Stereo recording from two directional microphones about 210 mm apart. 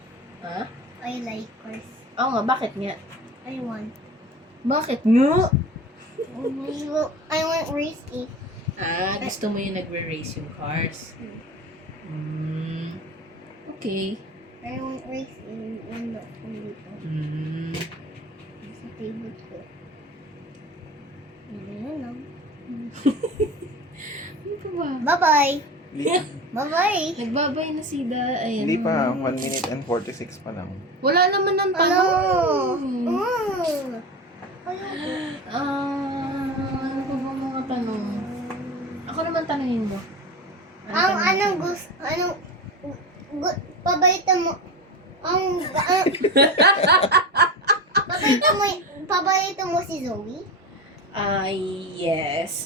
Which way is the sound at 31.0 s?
50° right (ahead or behind).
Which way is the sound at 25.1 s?
10° right (ahead or behind).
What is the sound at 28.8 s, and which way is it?
Speech, 15° left (ahead or behind).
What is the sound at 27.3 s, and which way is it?
Female singing, 30° right (ahead or behind).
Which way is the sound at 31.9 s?
5° right (ahead or behind).